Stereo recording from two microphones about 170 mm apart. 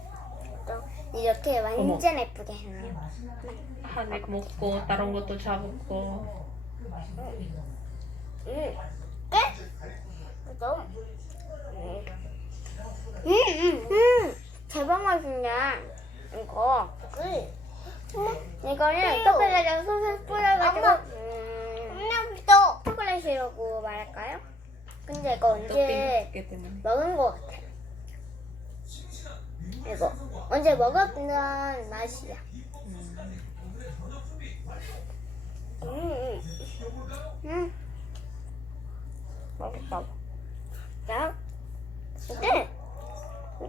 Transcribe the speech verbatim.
또 이렇게 완전 어머. 예쁘게 했네요. 한 입 먹고 다른 것도 잡고. 음, 끝. 그래서 음, 음, 음, 대박 맛있네. 이거. 음. 이거는 초콜릿에 소스 뿌려가지고 음, 또 초콜릿이라고 말할까요? 근데 이거 언제 먹은 것 같아요. 이거 언제 먹었던 맛이야. 음. 음, 음. 맛있다. 자, 이제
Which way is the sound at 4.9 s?
45° right (ahead or behind).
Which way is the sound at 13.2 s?
15° left (ahead or behind).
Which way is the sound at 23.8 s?
15° right (ahead or behind).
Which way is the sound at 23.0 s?
10° right (ahead or behind).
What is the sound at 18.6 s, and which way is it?
A child's voice, 10° right (ahead or behind).